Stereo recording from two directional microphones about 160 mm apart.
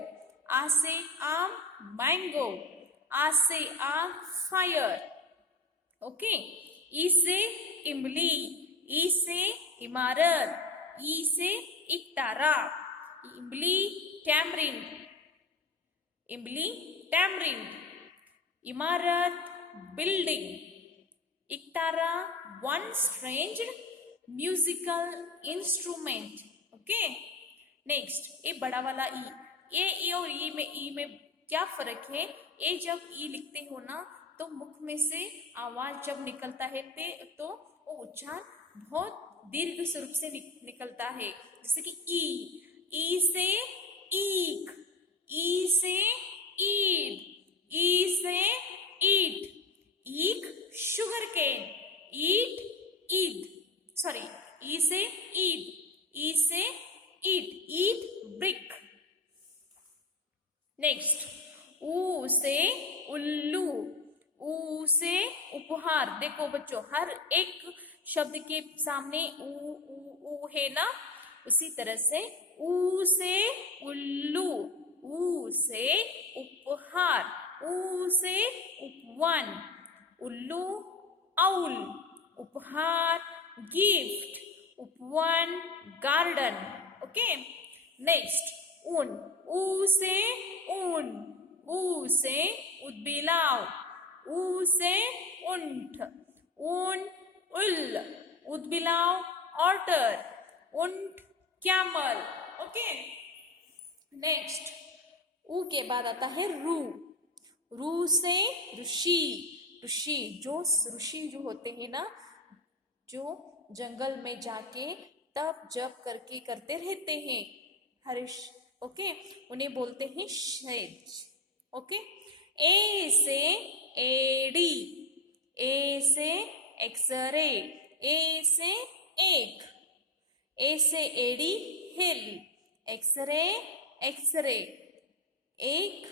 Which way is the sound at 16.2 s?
10° right (ahead or behind).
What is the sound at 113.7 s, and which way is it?
A woman's voice, 20° right (ahead or behind).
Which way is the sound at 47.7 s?
15° right (ahead or behind).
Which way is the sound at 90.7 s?
10° right (ahead or behind).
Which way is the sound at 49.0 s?
10° right (ahead or behind).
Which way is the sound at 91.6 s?
15° right (ahead or behind).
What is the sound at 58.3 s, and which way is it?
Music, 15° right (ahead or behind).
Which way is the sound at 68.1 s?
10° right (ahead or behind).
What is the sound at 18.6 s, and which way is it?
A woman's voice, 10° right (ahead or behind).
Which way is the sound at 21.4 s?
10° right (ahead or behind).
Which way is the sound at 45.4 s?
15° right (ahead or behind).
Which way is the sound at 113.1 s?
25° right (ahead or behind).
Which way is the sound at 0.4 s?
15° right (ahead or behind).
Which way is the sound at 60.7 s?
10° right (ahead or behind).